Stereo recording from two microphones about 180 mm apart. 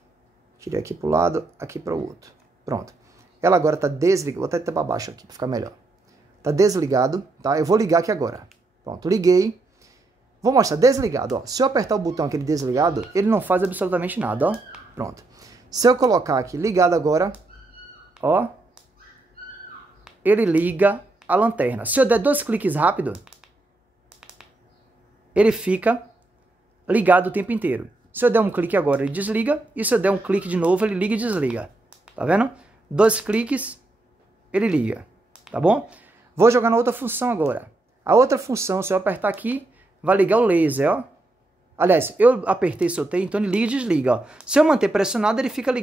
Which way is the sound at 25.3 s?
5° right (ahead or behind).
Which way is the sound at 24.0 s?
5° right (ahead or behind).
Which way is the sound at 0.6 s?
15° right (ahead or behind).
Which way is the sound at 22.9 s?
5° right (ahead or behind).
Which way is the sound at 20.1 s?
5° right (ahead or behind).